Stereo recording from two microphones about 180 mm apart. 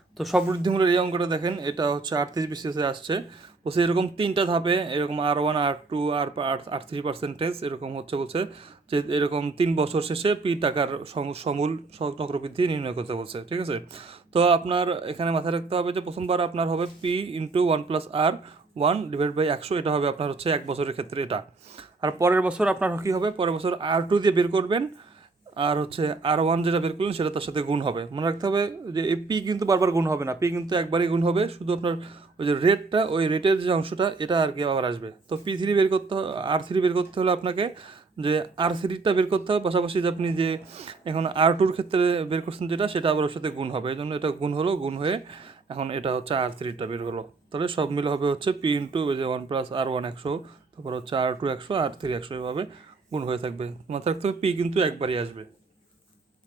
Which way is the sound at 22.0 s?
20° right (ahead or behind).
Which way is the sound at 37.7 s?
30° right (ahead or behind).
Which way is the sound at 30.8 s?
25° right (ahead or behind).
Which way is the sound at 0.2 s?
Centre (ahead or behind).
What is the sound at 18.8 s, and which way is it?
Speech, 35° right (ahead or behind).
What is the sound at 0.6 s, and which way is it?
Speech, 25° right (ahead or behind).